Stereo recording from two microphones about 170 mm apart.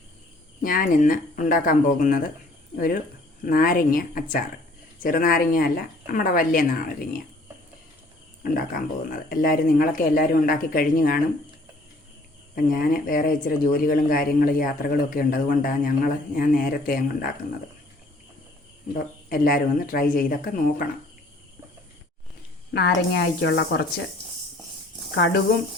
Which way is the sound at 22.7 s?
75° left (ahead or behind).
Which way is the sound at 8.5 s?
55° left (ahead or behind).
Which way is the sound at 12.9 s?
55° left (ahead or behind).